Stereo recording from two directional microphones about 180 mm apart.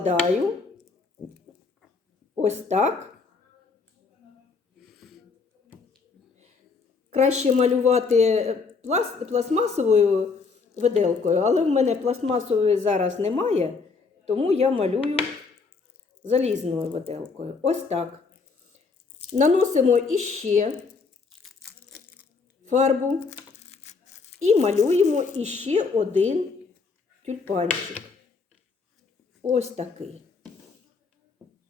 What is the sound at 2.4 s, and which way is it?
Speech, 40° right (ahead or behind).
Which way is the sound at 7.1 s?
40° right (ahead or behind).